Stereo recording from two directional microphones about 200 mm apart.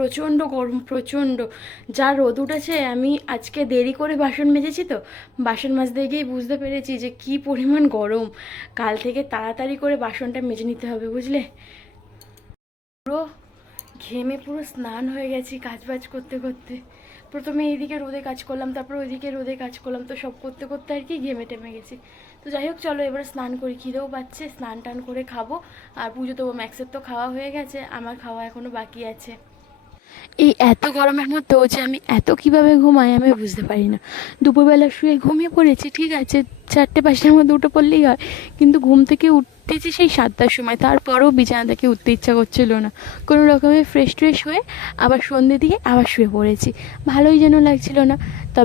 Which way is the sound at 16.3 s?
10° right (ahead or behind).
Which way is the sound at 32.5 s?
45° left (ahead or behind).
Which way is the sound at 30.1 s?
55° left (ahead or behind).